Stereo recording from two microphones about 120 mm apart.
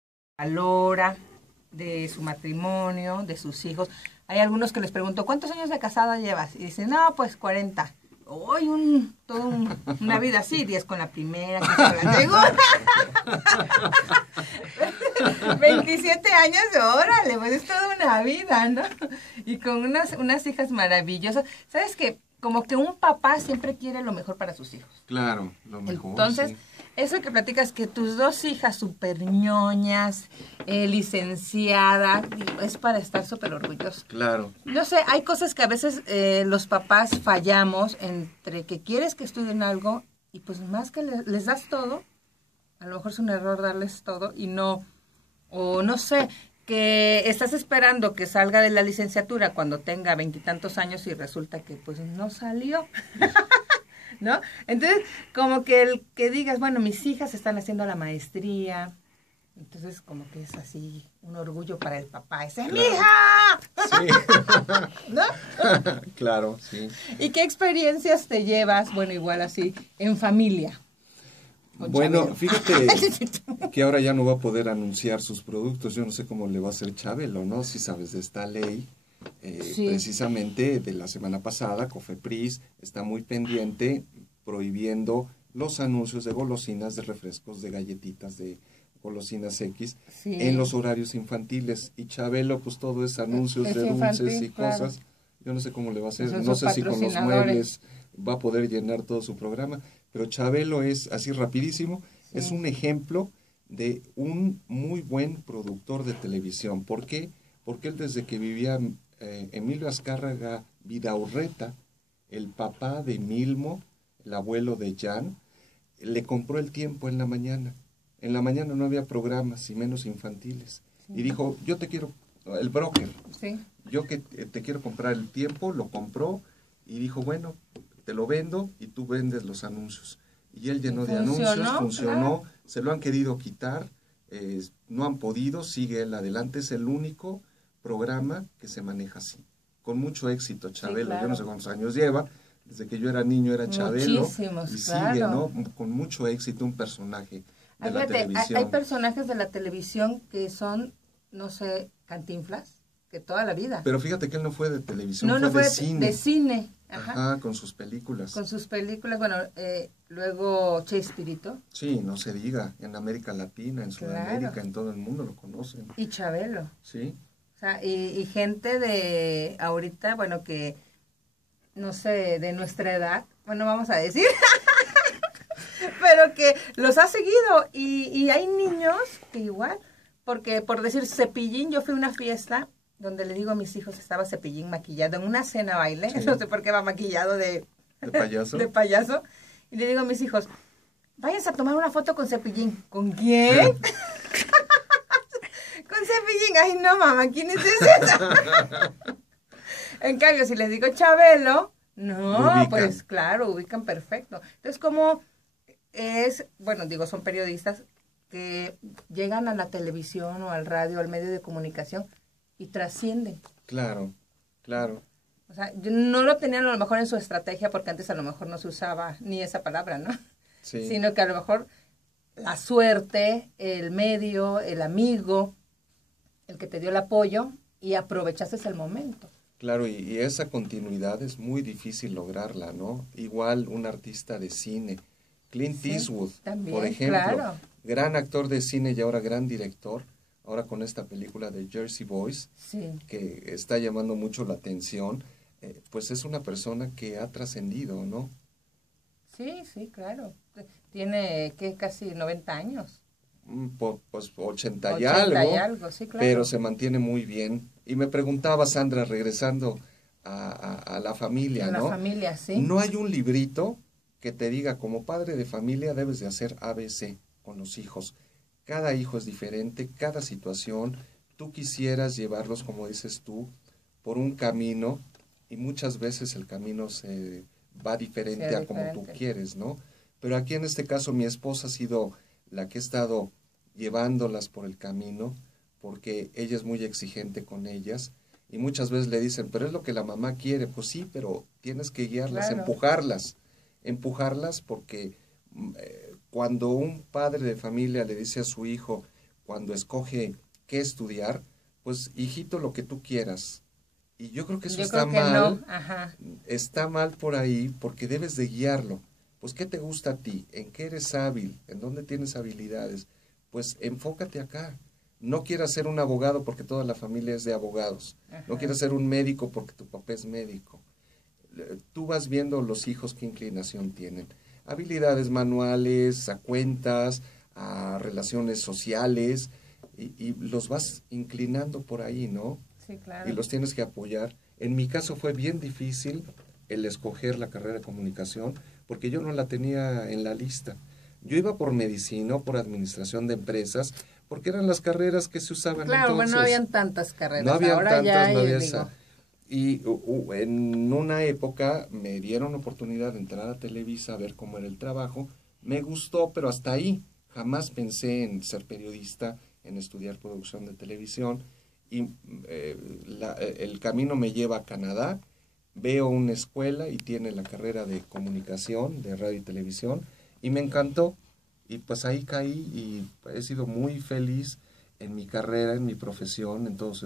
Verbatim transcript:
valora de su matrimonio, de sus hijos. Hay algunos que les pregunto, ¿cuántos años de casada llevas? Y dicen, no, pues cuarenta. Hoy un, todo un, una vida así, diez con la primera, quince con la segunda. veintisiete años, órale, pues es toda una vida, ¿no? Y con unas, unas hijas maravillosas. ¿Sabes qué? Como que un papá siempre quiere lo mejor para sus hijos. Claro, lo mejor. Entonces, sí. Eso que platicas, que tus dos hijas súper ñoñas, eh, licenciadas, es para estar súper orgulloso. Claro. No sé, hay cosas que a veces eh, los papás fallamos entre que quieres que estudien algo y pues más que le, les das todo, a lo mejor es un error darles todo y no, o no sé, que estás esperando que salga de la licenciatura cuando tenga veintitantos años y resulta que pues no salió. ¿No? Entonces, como que el que digas, bueno, mis hijas están haciendo la maestría, entonces como que es así un orgullo para el papá, ¡esa es mi hija! Sí. ¿No? Claro, sí. ¿Y qué experiencias te llevas, bueno, igual así, en familia? Bueno, Chabelo. Fíjate que ahora ya no va a poder anunciar sus productos, yo no sé cómo le va a hacer Chabelo, ¿no? Si sabes de esta ley. Eh, sí. Precisamente de la semana pasada, Cofepris está muy pendiente prohibiendo los anuncios de golosinas, de refrescos, de galletitas, de golosinas X sí. en los horarios infantiles. Y Chabelo, pues todo es anuncios es de infantil, dulces y claro. cosas. Yo no sé cómo le va a hacer, no sé si con los muebles va a poder llenar todo su programa, pero Chabelo es así rapidísimo, sí. es un ejemplo de un muy buen productor de televisión. ¿Por qué? Porque él desde que vivía eh, Emilio Azcárraga Vidaurreta, el papá de Milmo, el abuelo de Jan, le compró el tiempo en la mañana. En la mañana no había programas, y menos infantiles. Sí. Y dijo, yo te quiero, el broker, sí. yo que te quiero comprar el tiempo, lo compró y dijo, bueno, te lo vendo y tú vendes los anuncios. Y él llenó de anuncios, funcionó, claro. se lo han querido quitar, eh, no han podido, sigue él adelante, es el único programa que se maneja así, con mucho éxito. Chabelo, sí, claro. yo no sé cuántos años lleva, desde que yo era niño era Chabelo, y sigue, claro. ¿no? Con mucho éxito, un personaje de Fíjate, la televisión. Hay, hay personajes de la televisión que son, no sé, Cantinflas, que toda la vida. Pero fíjate que él no fue de televisión, no, fue, no fue de, de cine. De cine, ajá. Ajá, con sus películas. Con sus películas, bueno, eh, luego Chespirito. Sí, no se diga, en América Latina, en Sudamérica, claro. en todo el mundo lo conocen. Y Chabelo. Sí. O sea, y, y gente de ahorita, bueno, que, no sé, de nuestra edad, bueno, vamos a decir, pero que los ha seguido. Y, y hay niños que igual, porque por decir Cepillín, yo fui a una fiesta donde le digo a mis hijos, estaba Cepillín maquillado en una cena baile, sí. no sé por qué va maquillado de, ¿De payaso? de payaso, y le digo a mis hijos, Váyanse a tomar una foto con Cepillín. ¿Con quién? Con Cepillín. Ay, no, mamá, ¿quién es ese? En cambio, si les digo Chabelo, no, pues claro, ubican perfecto. Entonces, como es, bueno, digo, son periodistas que llegan a la televisión o al radio, al medio de comunicación y trascienden. Claro, claro. O sea, no lo tenían a lo mejor en su estrategia porque antes a lo mejor no se usaba ni esa palabra, ¿no? Sí. Sino que a lo mejor la suerte, el medio, el amigo, el que te dio el apoyo y aprovechaste el momento. Claro, y, y esa continuidad es muy difícil lograrla, ¿no? Igual un artista de cine, Clint sí, Eastwood, también, por ejemplo, claro. Gran actor de cine y ahora gran director, ahora con esta película de Jersey Boys, sí. que está llamando mucho la atención, eh, pues es una persona que ha trascendido, ¿no? Sí, sí, claro. Tiene, ¿qué? Casi noventa años. Pues ochenta y algo, y algo sí, claro. Pero se mantiene muy bien. Y me preguntaba, Sandra, regresando a, a, a la familia, a ¿no? La familia, sí. ¿No hay un librito que te diga, como padre de familia debes de hacer A B C con los hijos? Cada hijo es diferente, cada situación. Tú quisieras llevarlos, como dices tú, por un camino y muchas veces el camino se va diferente a como tú quieres, ¿no? Pero aquí en este caso mi esposa ha sido la que ha estado llevándolas por el camino, porque ella es muy exigente con ellas, y muchas veces le dicen, pero es lo que la mamá quiere. Pues sí, pero tienes que guiarlas, claro. empujarlas, empujarlas, porque eh, cuando un padre de familia le dice a su hijo, cuando escoge qué estudiar, pues hijito, lo que tú quieras. Y yo creo que eso yo está mal, no. Ajá. está mal por ahí, porque debes de guiarlo. Pues, ¿qué te gusta a ti? ¿En qué eres hábil? ¿En dónde tienes habilidades? Pues, enfócate acá. No quieras ser un abogado porque toda la familia es de abogados. Ajá. No quieras ser un médico porque tu papá es médico. Tú vas viendo los hijos qué inclinación tienen. Habilidades manuales, a cuentas, a relaciones sociales, y, y los vas inclinando por ahí, ¿no? Sí, claro. Y los tienes que apoyar. En mi caso fue bien difícil el escoger la carrera de comunicación, porque yo no la tenía en la lista. Yo iba por medicina o por administración de empresas, porque eran las carreras que se usaban claro, entonces. Claro, bueno, no habían tantas carreras. No habían Ahora tantas, ya no había esa. Y uh, en una época me dieron oportunidad de entrar a Televisa a ver cómo era el trabajo. Me gustó, pero hasta ahí. Jamás pensé en ser periodista, en estudiar producción de televisión. Y eh, la, el camino me lleva a Canadá. Veo una escuela y tiene la carrera de comunicación, de radio y televisión, y me encantó, y pues ahí caí y he sido muy feliz en mi carrera, en mi profesión, en todos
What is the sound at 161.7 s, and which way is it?
Speech, 5° left (ahead or behind).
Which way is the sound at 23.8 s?
35° right (ahead or behind).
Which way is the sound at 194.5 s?
40° right (ahead or behind).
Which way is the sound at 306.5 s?
5° left (ahead or behind).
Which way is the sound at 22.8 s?
30° right (ahead or behind).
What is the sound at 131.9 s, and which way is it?
A man's voice, centre (ahead or behind).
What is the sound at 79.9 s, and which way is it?
Speech, centre (ahead or behind).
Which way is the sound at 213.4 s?
10° left (ahead or behind).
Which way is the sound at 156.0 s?
30° right (ahead or behind).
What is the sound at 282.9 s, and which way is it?
Speech, centre (ahead or behind).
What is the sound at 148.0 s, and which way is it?
Speech, 25° right (ahead or behind).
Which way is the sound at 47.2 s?
35° right (ahead or behind).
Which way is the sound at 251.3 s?
20° right (ahead or behind).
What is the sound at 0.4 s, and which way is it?
Speech, 20° right (ahead or behind).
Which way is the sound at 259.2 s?
5° left (ahead or behind).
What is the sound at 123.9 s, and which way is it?
A man's voice, 10° left (ahead or behind).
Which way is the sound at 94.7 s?
10° left (ahead or behind).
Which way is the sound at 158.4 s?
25° right (ahead or behind).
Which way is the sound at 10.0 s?
40° right (ahead or behind).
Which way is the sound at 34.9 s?
20° right (ahead or behind).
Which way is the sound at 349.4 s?
5° left (ahead or behind).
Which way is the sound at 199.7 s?
30° right (ahead or behind).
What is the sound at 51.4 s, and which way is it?
Speech, 15° right (ahead or behind).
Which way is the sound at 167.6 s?
30° right (ahead or behind).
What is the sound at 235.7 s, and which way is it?
Speech, 5° left (ahead or behind).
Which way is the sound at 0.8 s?
15° right (ahead or behind).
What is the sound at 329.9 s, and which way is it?
Speech, 10° left (ahead or behind).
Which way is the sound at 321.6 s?
10° left (ahead or behind).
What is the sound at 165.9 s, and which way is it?
A woman's voice, 25° right (ahead or behind).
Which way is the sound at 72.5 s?
25° right (ahead or behind).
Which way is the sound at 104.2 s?
10° left (ahead or behind).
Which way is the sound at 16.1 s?
25° right (ahead or behind).